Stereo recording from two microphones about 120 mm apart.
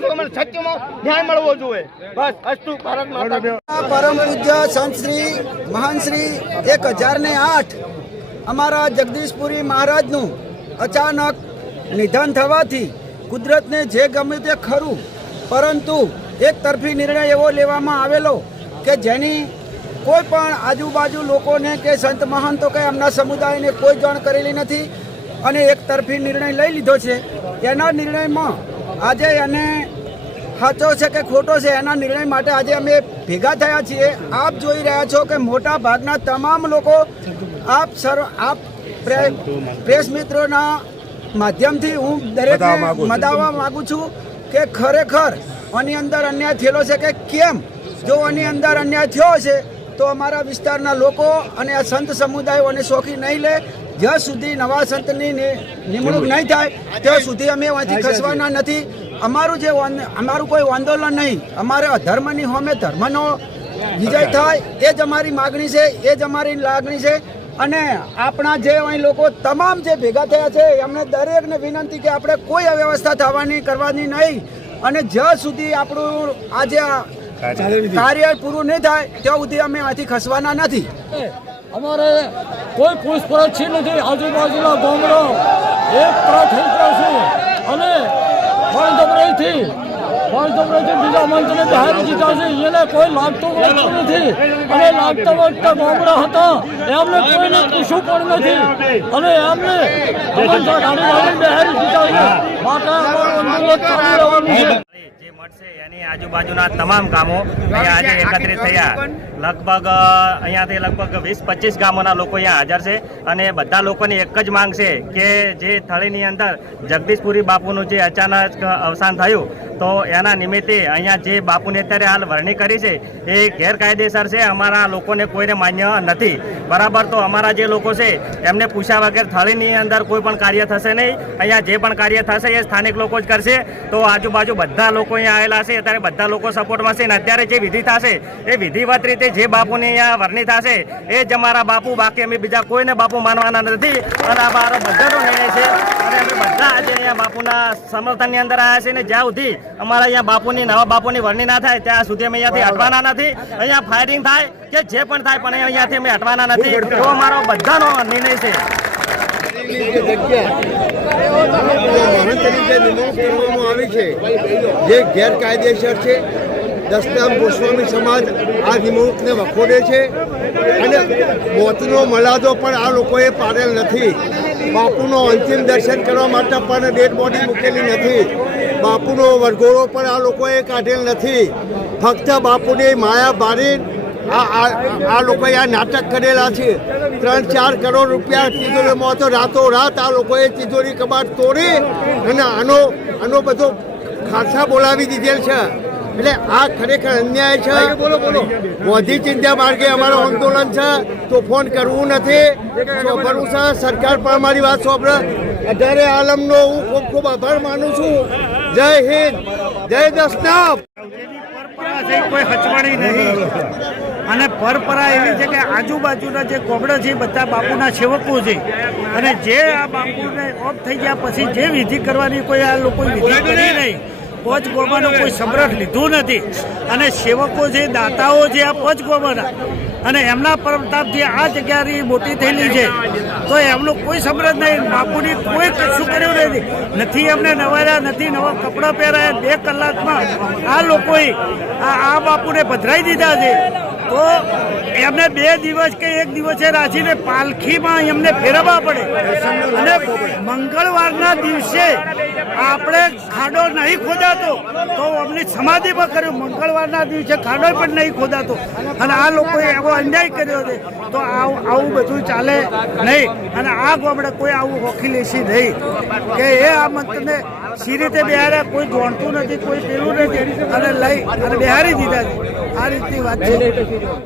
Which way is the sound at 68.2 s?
5° right (ahead or behind).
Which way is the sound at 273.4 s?
35° right (ahead or behind).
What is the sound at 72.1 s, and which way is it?
Speech, 25° left (ahead or behind).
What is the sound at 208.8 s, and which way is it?
Speech, 5° right (ahead or behind).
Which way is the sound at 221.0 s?
15° right (ahead or behind).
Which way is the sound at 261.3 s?
Centre (ahead or behind).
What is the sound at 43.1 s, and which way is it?
Speech, 20° left (ahead or behind).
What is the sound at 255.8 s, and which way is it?
Speech, 25° right (ahead or behind).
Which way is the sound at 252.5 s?
20° right (ahead or behind).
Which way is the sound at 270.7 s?
15° right (ahead or behind).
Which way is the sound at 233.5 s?
5° right (ahead or behind).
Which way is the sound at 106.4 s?
35° right (ahead or behind).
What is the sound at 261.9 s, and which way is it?
Speech, 10° left (ahead or behind).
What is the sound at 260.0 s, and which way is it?
Speech, 20° right (ahead or behind).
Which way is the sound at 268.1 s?
10° right (ahead or behind).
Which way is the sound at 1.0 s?
20° left (ahead or behind).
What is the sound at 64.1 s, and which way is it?
A man's voice, 30° left (ahead or behind).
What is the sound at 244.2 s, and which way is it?
A man's voice, 20° right (ahead or behind).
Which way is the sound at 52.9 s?
20° left (ahead or behind).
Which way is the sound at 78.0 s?
10° left (ahead or behind).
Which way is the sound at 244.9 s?
10° right (ahead or behind).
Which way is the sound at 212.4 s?
20° right (ahead or behind).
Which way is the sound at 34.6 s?
35° left (ahead or behind).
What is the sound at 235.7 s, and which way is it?
Speech, 15° left (ahead or behind).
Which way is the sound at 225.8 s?
15° right (ahead or behind).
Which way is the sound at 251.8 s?
20° right (ahead or behind).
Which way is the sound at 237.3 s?
5° right (ahead or behind).